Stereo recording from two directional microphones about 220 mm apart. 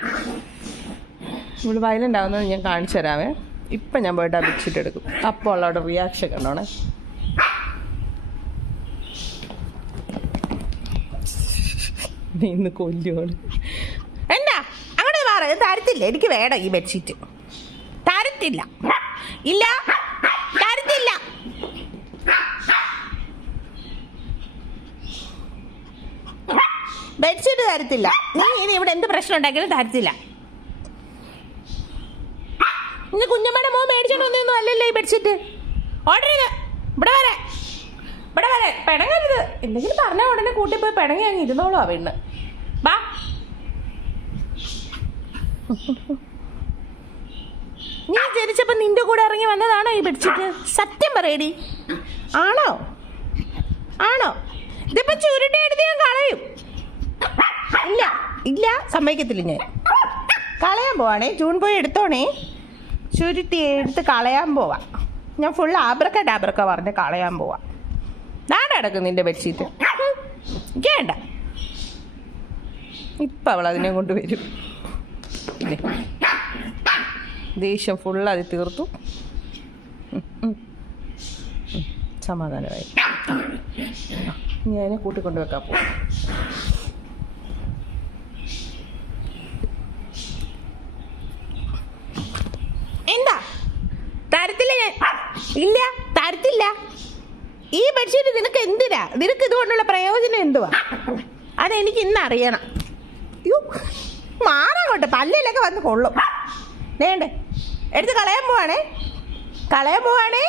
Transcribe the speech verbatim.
നമ്മൾ വയലൻ്റ് ആവുന്നത് ഞാൻ കാണിച്ചു തരാമേ. ഇപ്പം ഞാൻ പോയിട്ട് ആ ബെഡ്ഷീറ്റ് എടുക്കും. അപ്പോൾ ഉള്ള അവിടെ റിയാക്ഷൻ കണ്ടോണേ. നീ ഇന്ന് കൊല്ലുവാണ്. എന്താ അങ്ങോട്ട് മാറ. തരത്തില്ല, എനിക്ക് വേണം ഈ ബെഡ്ഷീറ്റ്. തരത്തില്ല, ഇല്ല തരത്തില്ല. ബെഡ്ഷീറ്റ് തരത്തില്ല. നീ ഇനി ഇവിടെ എന്ത് പ്രശ്നം ഉണ്ടാക്കിയാലും തരത്തില്ല. ഇന്ന് കുഞ്ഞമ്മയുടെ മോൻ മേടിച്ചോണ്ടൊന്നും അല്ലല്ലോ ഈ ബെഡ്ഷീറ്റ്. ഓർഡർ ചെയ്ത് ഇവിടെ വരെ ഇവിടെ വരെ പിണങ്ങരുത്. എന്തെങ്കിലും പറഞ്ഞാൽ ഉടനെ കൂട്ടി പോയി പിണങ്ങി അങ്ങ് ഇരുന്നോളൂ. ആ വീണ് ബാ. നീ ജനിച്ചപ്പോ നിന്റെ കൂടെ ഇറങ്ങി വന്നതാണോ ഈ ബെഡ്ഷീറ്റ്? സത്യം പറയടി, ആണോ ആണോ? ഇതിപ്പോ ചുരുട്ടി എടുത്ത് ഞാൻ കളയും. ഇല്ല ഇല്ല സമ്മതിക്കത്തില്ല. ഞാൻ കളയാൻ പോവാണേ. ജൂൺ പോയി എടുത്തോണേ. ചുരുട്ടി എടുത്ത് കളയാൻ പോവാ. ഞാൻ ഫുൾ ആബ്രക്ക ഡാബ്രക്ക പറഞ്ഞ് കളയാൻ പോവാ. നാടെ അടക്കും നിന്റെ ബെഡ്ഷീറ്റ്. വേണ്ട, ഇപ്പം അവൾ അതിനെ കൊണ്ട് വരും. ദേഷ്യം ഫുൾ അത് തീർത്തു. സമാധാനമായി. ഞാൻ കൂട്ടിക്കൊണ്ട് വെക്കാൻ പോകും. എന്താ തരത്തില്ല? ഞാൻ ഇല്ല തരത്തില്ല. ഈ ബെഡ്ഷീറ്റ് നിനക്ക് എന്തിനാ? നിനക്ക് ഇതുകൊണ്ടുള്ള പ്രയോജനം എന്തുവാ? അതെനിക്ക് ഇന്ന് അറിയണം. യു മാറാങ്ങോട്ടെ, പല്ലിലൊക്കെ വന്ന് കൊള്ളും. വേണ്ടേ, എടുത്ത് കളയാൻ പോവാണേ കളയാൻ പോവാണേ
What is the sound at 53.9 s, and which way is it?
A woman's voice, 10° left (ahead or behind).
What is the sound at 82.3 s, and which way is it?
Speech, centre (ahead or behind).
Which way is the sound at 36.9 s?
15° right (ahead or behind).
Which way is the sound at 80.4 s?
5° left (ahead or behind).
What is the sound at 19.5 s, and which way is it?
Dog, centre (ahead or behind).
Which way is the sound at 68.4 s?
5° left (ahead or behind).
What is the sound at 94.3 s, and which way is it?
Dog, 5° right (ahead or behind).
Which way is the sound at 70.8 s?
5° right (ahead or behind).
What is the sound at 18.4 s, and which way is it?
Speech, 5° right (ahead or behind).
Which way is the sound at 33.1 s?
15° left (ahead or behind).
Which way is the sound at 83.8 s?
25° right (ahead or behind).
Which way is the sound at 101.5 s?
10° right (ahead or behind).